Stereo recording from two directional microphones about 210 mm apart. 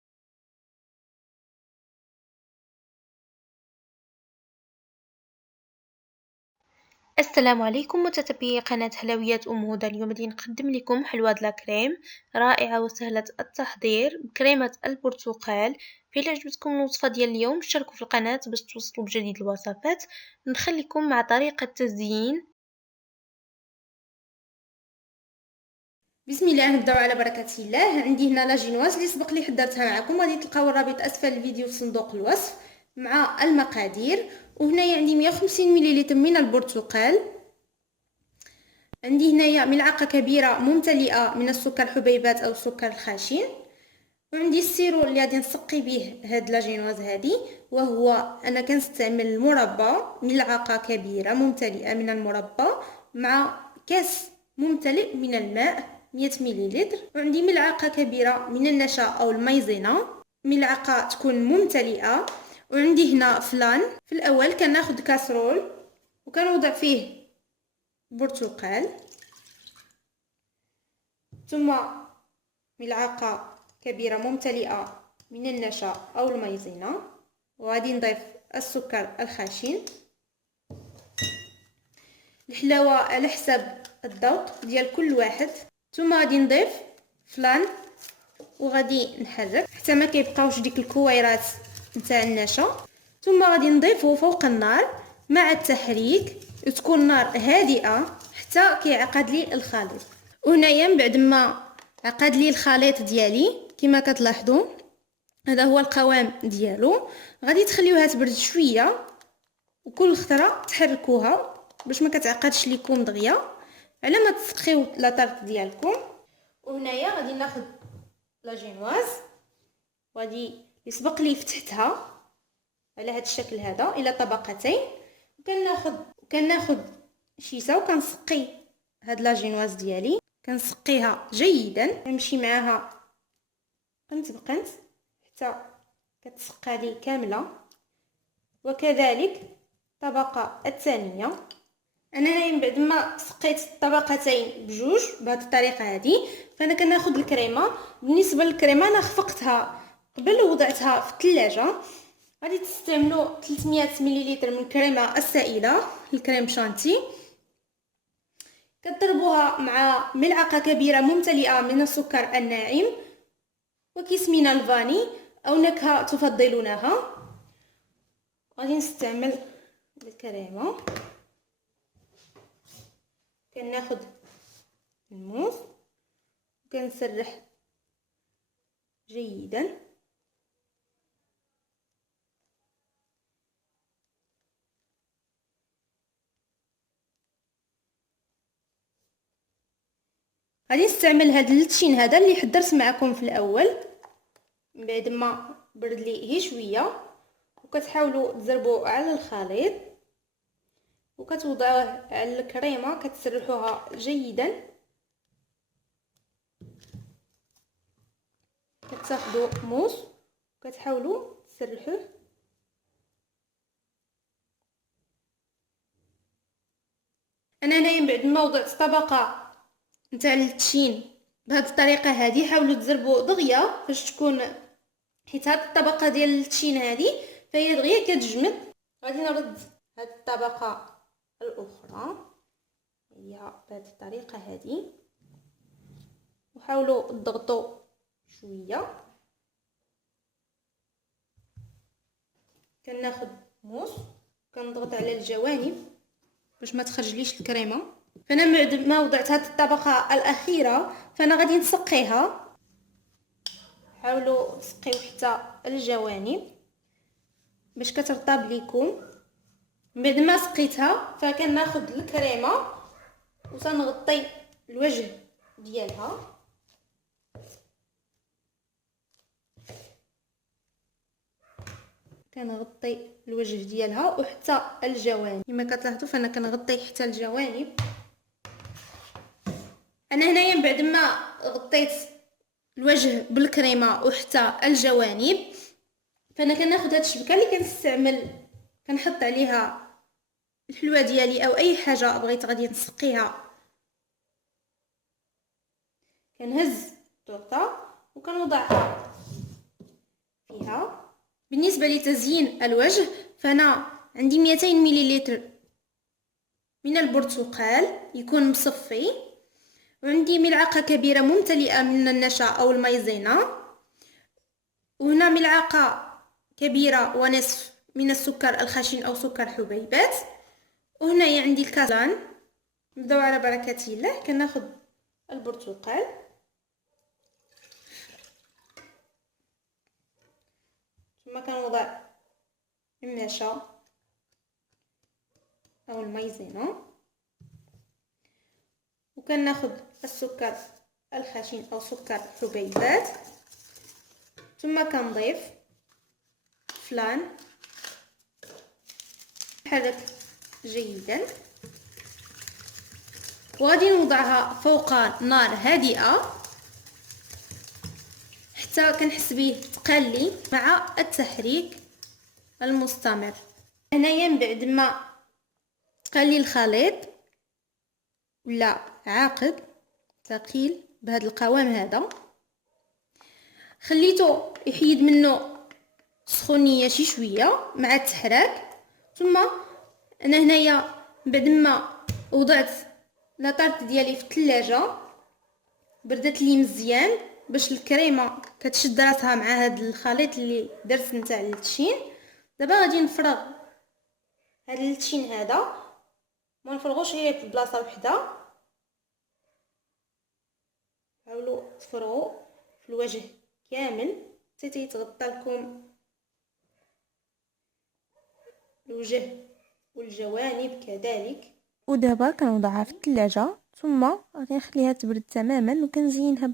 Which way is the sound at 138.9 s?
35° left (ahead or behind).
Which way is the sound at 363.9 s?
35° left (ahead or behind).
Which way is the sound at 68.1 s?
50° left (ahead or behind).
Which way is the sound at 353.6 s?
45° left (ahead or behind).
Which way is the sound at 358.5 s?
50° left (ahead or behind).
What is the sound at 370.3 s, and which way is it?
A woman's voice, 45° left (ahead or behind).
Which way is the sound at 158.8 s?
35° left (ahead or behind).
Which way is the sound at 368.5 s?
45° left (ahead or behind).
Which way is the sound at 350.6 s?
45° left (ahead or behind).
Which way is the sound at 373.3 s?
50° left (ahead or behind).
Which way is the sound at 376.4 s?
45° left (ahead or behind).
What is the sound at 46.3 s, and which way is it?
A woman's voice, 50° left (ahead or behind).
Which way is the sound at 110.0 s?
45° left (ahead or behind).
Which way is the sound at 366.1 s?
45° left (ahead or behind).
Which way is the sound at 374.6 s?
40° left (ahead or behind).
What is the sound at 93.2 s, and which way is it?
Speech, 40° left (ahead or behind).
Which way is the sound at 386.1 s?
45° left (ahead or behind).